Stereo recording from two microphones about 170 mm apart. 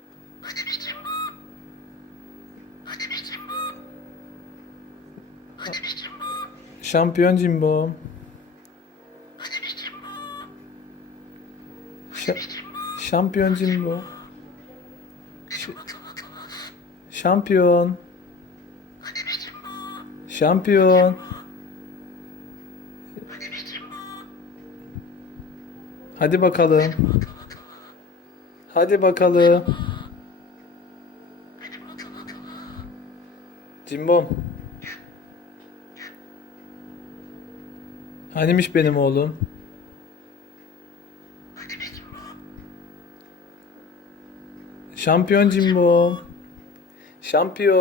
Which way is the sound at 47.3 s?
80° left.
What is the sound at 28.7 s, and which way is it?
Speech, 50° left (ahead or behind).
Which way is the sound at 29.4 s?
25° left (ahead or behind).